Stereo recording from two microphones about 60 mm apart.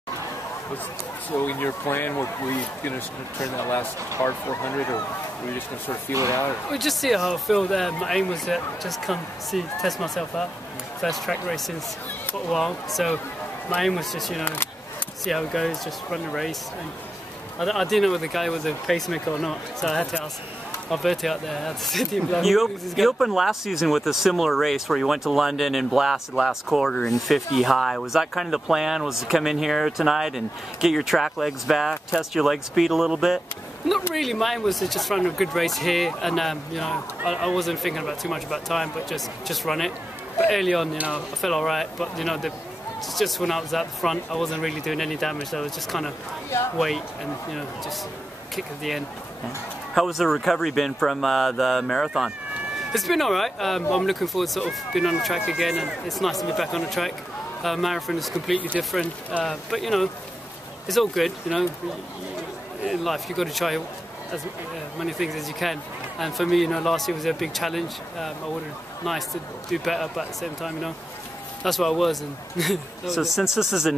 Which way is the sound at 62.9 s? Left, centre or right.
Centre.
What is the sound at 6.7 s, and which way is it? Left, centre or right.
Speech, centre.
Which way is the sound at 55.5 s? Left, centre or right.
Centre.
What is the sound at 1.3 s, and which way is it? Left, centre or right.
Speech, left.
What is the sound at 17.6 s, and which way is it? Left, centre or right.
Speech, centre.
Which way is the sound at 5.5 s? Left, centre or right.
Left.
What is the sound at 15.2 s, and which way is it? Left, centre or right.
Speech, centre.